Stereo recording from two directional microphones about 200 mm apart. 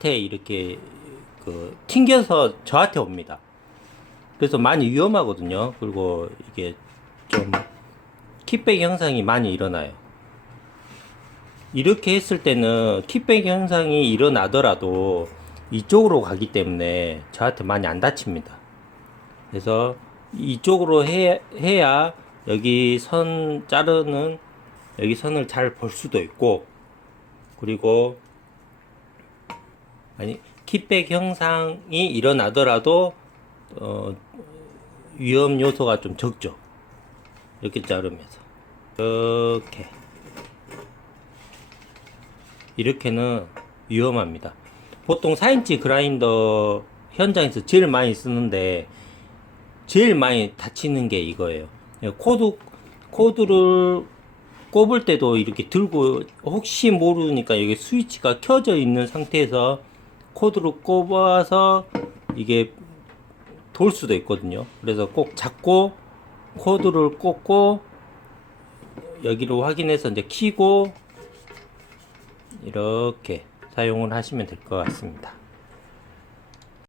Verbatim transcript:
밑에 이렇게 그 튕겨서 저한테 옵니다. 그래서 많이 위험하거든요. 그리고 이게 좀 킥백 현상이 많이 일어나요. 이렇게 했을 때는 킥백 현상이 일어나더라도 이쪽으로 가기 때문에 저한테 많이 안 다칩니다. 그래서 이쪽으로 해, 해야 여기 선 자르는 여기 선을 잘 볼 수도 있고, 그리고 아니 킥백 현상이 일어나더라도 어, 위험 요소가 좀 적죠. 이렇게 자르면서 이렇게 이렇게는 위험합니다. 보통 사 인치 그라인더 현장에서 제일 많이 쓰는데 제일 많이 다치는 게 이거예요. 코드, 코드를 꼽을 때도 이렇게 들고 혹시 모르니까 여기 스위치가 켜져 있는 상태에서 코드를 꼽아서 이게 돌 수도 있거든요. 그래서 꼭 잡고 코드를 꽂고 여기로 확인해서 이제 키고 이렇게 사용을 하시면 될 것 같습니다.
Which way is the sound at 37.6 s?
35° left (ahead or behind).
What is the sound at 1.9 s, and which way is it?
Speech, 25° left (ahead or behind).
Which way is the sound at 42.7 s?
35° left (ahead or behind).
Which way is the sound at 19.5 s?
30° left (ahead or behind).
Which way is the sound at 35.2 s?
30° left (ahead or behind).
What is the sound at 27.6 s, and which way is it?
Speech, 35° left (ahead or behind).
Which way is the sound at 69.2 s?
30° left (ahead or behind).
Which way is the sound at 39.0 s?
35° left (ahead or behind).